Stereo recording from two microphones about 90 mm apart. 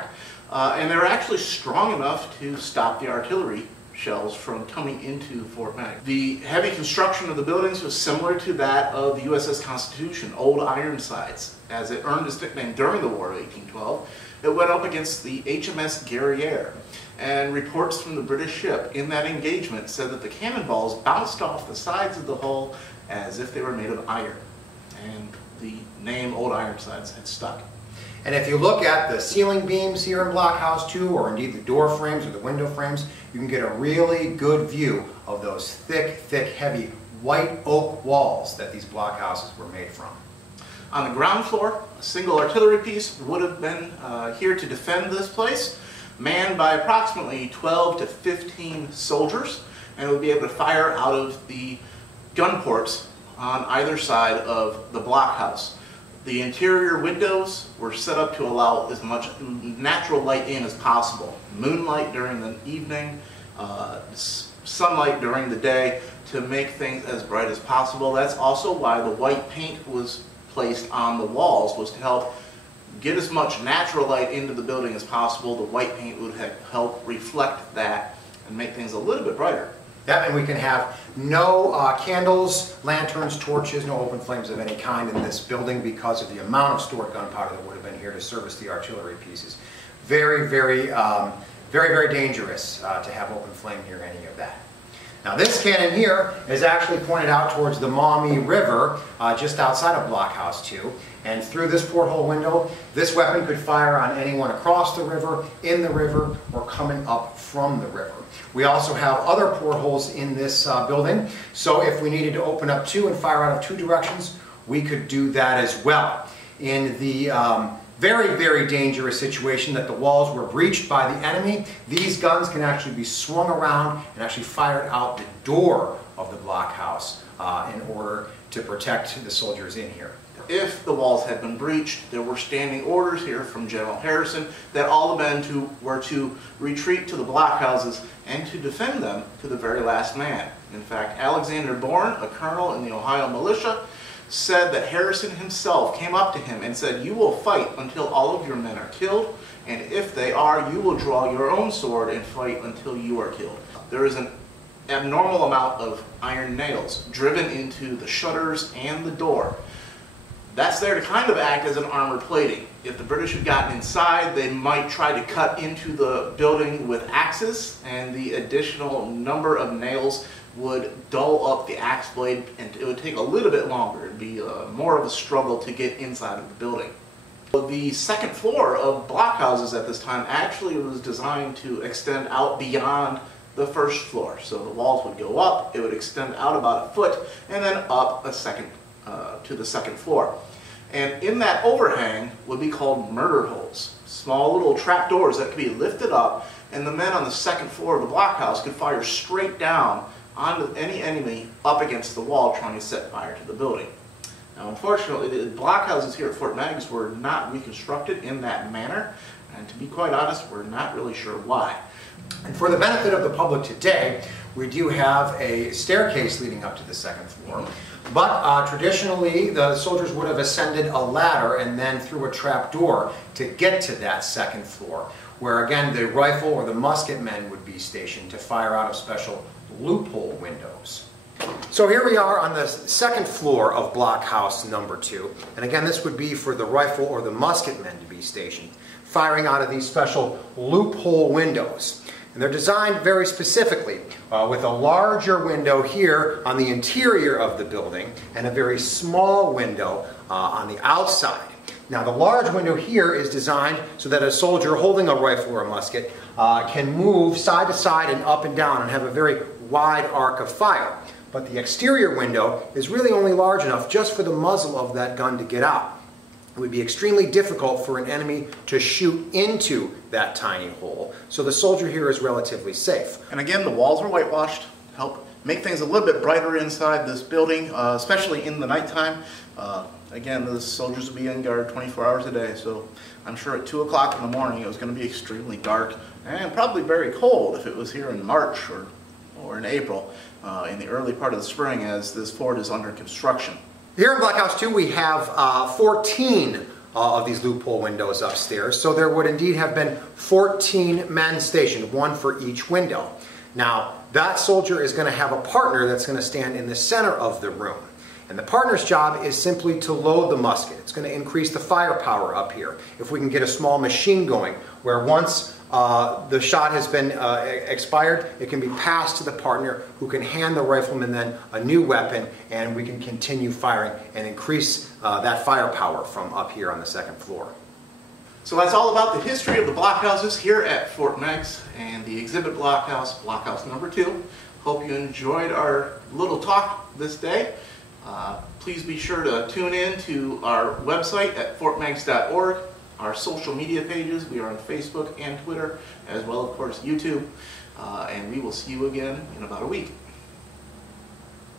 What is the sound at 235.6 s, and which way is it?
Speech, 15° right (ahead or behind).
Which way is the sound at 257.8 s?
15° right (ahead or behind).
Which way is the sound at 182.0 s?
5° left (ahead or behind).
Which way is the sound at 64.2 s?
5° left (ahead or behind).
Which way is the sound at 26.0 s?
5° left (ahead or behind).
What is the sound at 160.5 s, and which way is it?
A man's voice, 5° left (ahead or behind).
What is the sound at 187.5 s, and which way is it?
Speech, 5° left (ahead or behind).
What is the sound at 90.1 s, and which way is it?
Speech, 5° right (ahead or behind).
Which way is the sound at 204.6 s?
5° left (ahead or behind).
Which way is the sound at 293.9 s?
15° right (ahead or behind).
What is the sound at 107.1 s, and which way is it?
A man's voice, centre (ahead or behind).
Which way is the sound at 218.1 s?
5° right (ahead or behind).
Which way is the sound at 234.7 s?
30° right (ahead or behind).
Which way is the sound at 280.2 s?
Centre (ahead or behind).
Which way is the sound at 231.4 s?
15° right (ahead or behind).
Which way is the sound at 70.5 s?
5° left (ahead or behind).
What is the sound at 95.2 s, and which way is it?
A man's voice, 5° right (ahead or behind).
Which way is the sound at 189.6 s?
5° left (ahead or behind).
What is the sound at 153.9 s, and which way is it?
A man's voice, 5° left (ahead or behind).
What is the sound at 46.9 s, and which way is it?
Speech, 5° left (ahead or behind).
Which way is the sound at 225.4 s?
5° right (ahead or behind).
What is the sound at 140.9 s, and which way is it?
A man's voice, 5° left (ahead or behind).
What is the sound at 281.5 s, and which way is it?
Speech, 5° left (ahead or behind).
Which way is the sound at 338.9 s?
5° left (ahead or behind).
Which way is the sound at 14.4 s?
5° left (ahead or behind).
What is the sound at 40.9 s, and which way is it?
Speech, 5° left (ahead or behind).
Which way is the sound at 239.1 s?
15° right (ahead or behind).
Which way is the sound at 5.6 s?
5° left (ahead or behind).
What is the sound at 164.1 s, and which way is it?
Speech, 5° left (ahead or behind).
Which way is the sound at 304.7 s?
20° right (ahead or behind).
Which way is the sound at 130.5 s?
5° left (ahead or behind).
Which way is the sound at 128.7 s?
5° right (ahead or behind).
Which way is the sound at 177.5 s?
5° left (ahead or behind).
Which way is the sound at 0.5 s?
5° left (ahead or behind).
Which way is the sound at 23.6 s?
5° left (ahead or behind).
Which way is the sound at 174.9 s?
5° left (ahead or behind).